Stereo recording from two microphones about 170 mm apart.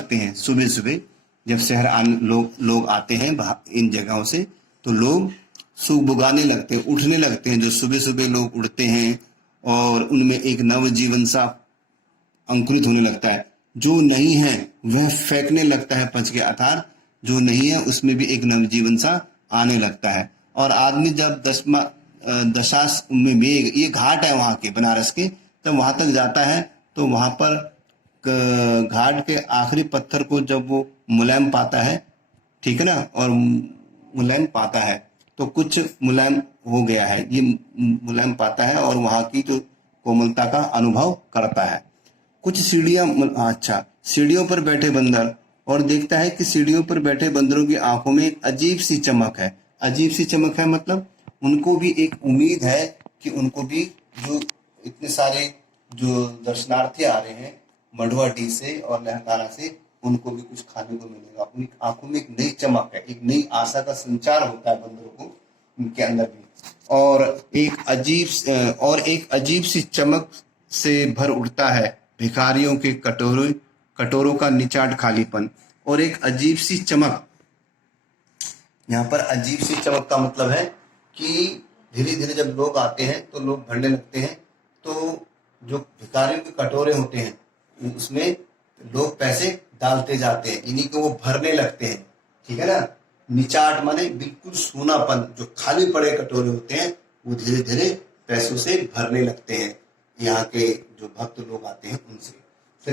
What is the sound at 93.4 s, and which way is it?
A man's voice, 5° right (ahead or behind).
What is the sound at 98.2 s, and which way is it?
A man's voice, 10° right (ahead or behind).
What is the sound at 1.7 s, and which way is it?
Speech, 60° right (ahead or behind).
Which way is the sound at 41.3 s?
45° right (ahead or behind).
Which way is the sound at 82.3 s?
10° right (ahead or behind).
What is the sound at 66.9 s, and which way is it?
Speech, 45° right (ahead or behind).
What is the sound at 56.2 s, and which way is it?
A man's voice, 45° right (ahead or behind).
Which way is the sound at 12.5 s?
60° right (ahead or behind).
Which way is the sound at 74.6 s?
40° right (ahead or behind).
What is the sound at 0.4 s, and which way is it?
Speech, 65° right (ahead or behind).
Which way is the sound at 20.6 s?
60° right (ahead or behind).